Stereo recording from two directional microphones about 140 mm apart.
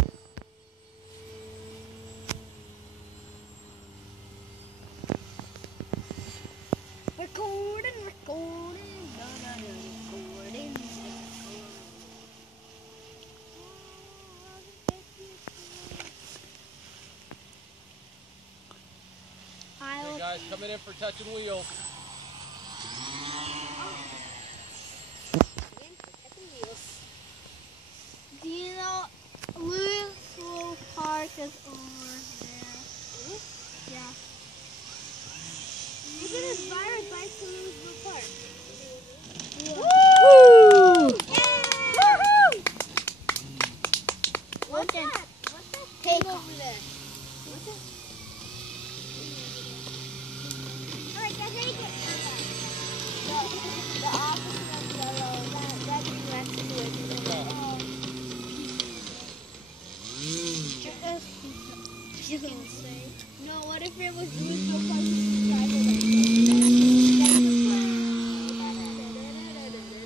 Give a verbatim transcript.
Recording, recording, no, no, no, recording, recording. Hey guys, coming in for touch and wheel. Do you know Louisville Park is over there? Really? Yeah. We're gonna ride a bike to Louisville Park. Yeah. Woo! Yeah! Woohoo! What's that? What's that thing over there? What's that? Alright, that's how you get the, the opposite of yellow. That, that thing next to it. Oh. You can say. No, what if it was Louisville Park?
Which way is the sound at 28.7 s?
45° left (ahead or behind).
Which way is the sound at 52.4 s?
35° left (ahead or behind).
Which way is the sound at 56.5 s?
5° left (ahead or behind).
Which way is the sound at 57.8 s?
5° left (ahead or behind).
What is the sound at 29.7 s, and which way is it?
Babbling, 35° left (ahead or behind).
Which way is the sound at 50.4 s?
10° left (ahead or behind).